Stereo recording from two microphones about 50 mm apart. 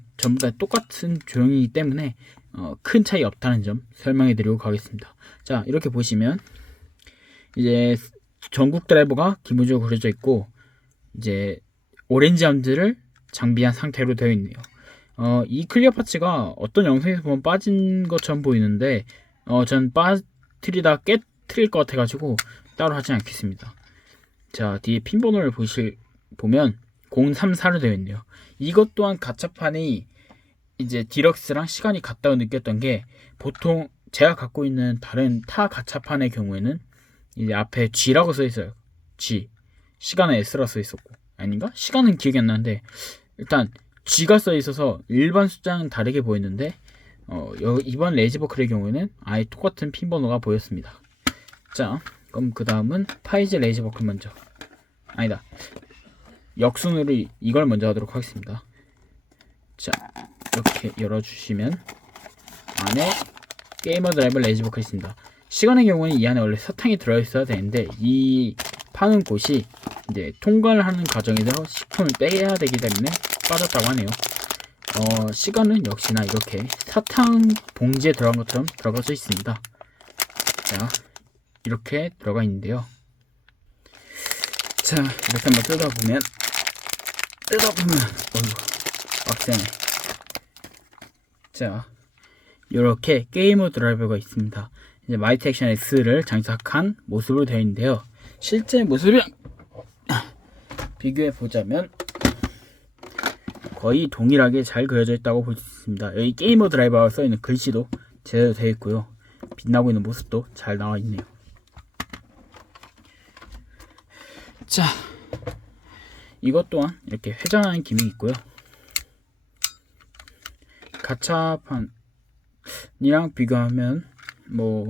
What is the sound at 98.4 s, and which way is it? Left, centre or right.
Speech, centre.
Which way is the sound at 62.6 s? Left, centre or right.
Centre.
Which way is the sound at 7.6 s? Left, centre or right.
Centre.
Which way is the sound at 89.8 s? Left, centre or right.
Centre.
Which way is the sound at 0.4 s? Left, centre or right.
Centre.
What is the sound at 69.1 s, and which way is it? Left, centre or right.
Speech, right.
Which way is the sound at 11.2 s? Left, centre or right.
Centre.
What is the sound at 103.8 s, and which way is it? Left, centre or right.
Speech, right.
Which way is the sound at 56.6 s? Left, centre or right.
Right.